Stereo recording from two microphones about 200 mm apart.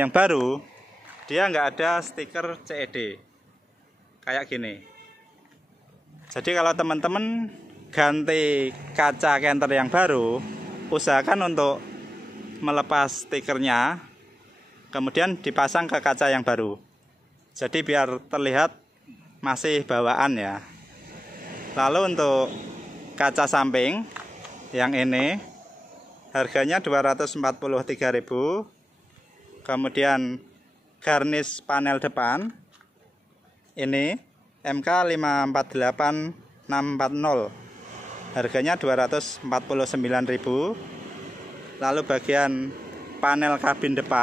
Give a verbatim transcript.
Yang baru, dia nggak ada stiker C E D kayak gini. Jadi kalau teman-teman ganti kaca Canter yang baru, usahakan untuk melepas stikernya, kemudian dipasang ke kaca yang baru. Jadi biar terlihat masih bawaan ya. Lalu untuk kaca samping yang ini harganya dua ratus empat puluh tiga ribu. Kemudian garnish panel depan ini M K lima empat delapan enam empat nol, harganya dua ratus empat puluh sembilan ribu. Lalu bagian panel kabin depan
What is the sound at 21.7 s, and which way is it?
Speech, centre (ahead or behind).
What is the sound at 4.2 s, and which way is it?
Speech, centre (ahead or behind).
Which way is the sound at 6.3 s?
5° left (ahead or behind).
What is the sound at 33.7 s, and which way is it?
Speech, 5° left (ahead or behind).